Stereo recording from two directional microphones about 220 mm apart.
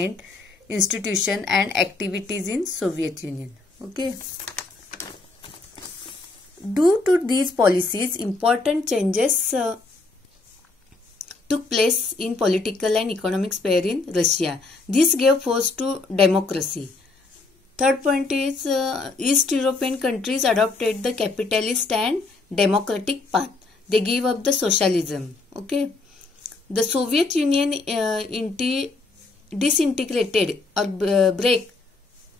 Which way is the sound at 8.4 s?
5° right (ahead or behind).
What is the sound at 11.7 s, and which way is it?
Speech, centre (ahead or behind).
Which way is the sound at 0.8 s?
Centre (ahead or behind).